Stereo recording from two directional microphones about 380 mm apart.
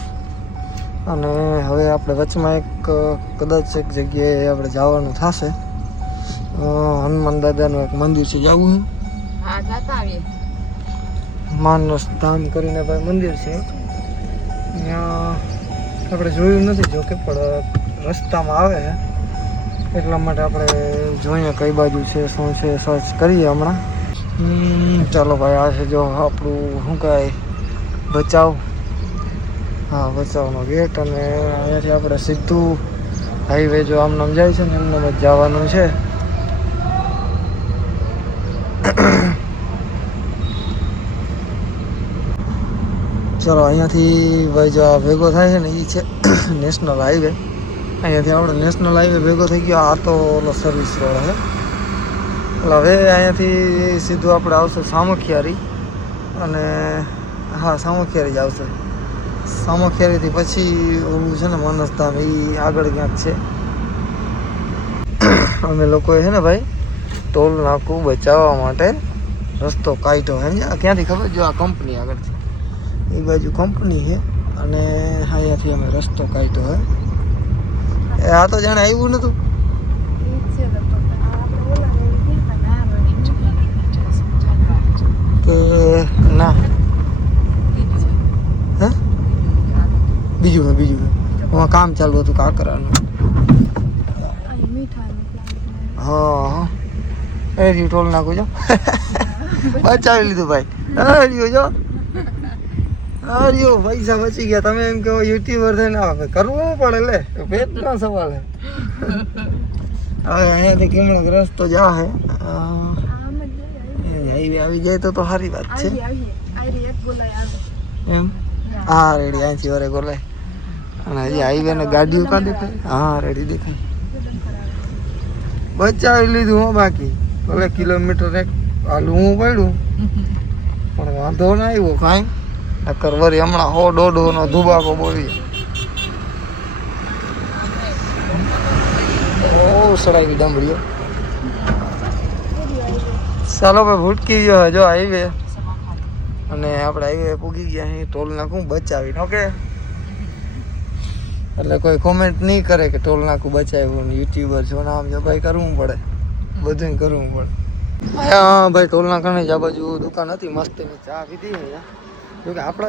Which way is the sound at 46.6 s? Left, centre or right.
Centre.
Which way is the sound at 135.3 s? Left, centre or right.
Right.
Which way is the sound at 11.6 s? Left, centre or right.
Centre.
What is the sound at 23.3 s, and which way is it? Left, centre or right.
Speech, centre.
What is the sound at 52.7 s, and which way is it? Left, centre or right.
Speech, centre.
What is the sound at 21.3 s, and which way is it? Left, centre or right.
Speech, centre.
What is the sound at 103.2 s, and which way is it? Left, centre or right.
Speech, centre.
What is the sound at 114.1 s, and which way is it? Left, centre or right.
Speech, centre.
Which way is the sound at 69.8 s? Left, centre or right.
Centre.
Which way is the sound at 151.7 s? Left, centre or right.
Centre.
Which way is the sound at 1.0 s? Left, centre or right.
Centre.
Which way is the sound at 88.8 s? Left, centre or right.
Centre.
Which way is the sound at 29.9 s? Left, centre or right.
Centre.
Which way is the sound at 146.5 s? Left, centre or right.
Centre.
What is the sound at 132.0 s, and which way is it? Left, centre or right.
Speech, centre.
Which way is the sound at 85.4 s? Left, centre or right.
Centre.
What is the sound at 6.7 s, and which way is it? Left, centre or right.
Speech, centre.